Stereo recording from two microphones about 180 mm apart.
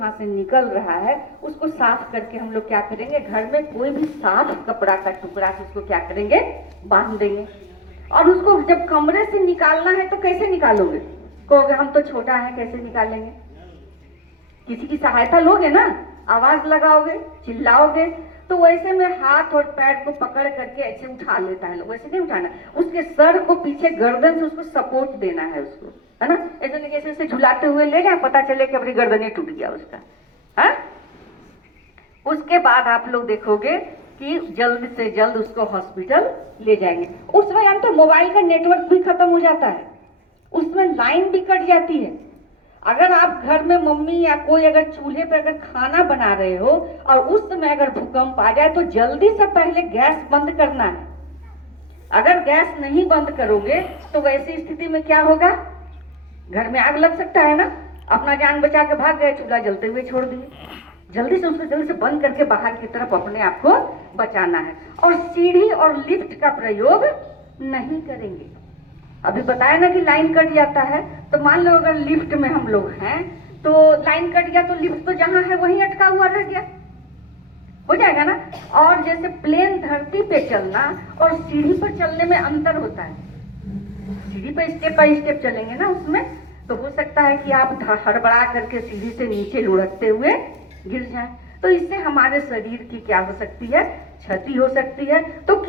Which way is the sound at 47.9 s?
35° left (ahead or behind).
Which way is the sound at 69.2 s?
55° left (ahead or behind).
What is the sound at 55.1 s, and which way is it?
A woman's voice, 50° left (ahead or behind).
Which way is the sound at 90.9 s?
20° left (ahead or behind).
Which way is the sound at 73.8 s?
50° left (ahead or behind).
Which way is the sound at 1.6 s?
35° left (ahead or behind).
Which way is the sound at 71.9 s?
20° left (ahead or behind).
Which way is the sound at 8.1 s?
25° left (ahead or behind).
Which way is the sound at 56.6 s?
50° left (ahead or behind).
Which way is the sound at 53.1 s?
55° left (ahead or behind).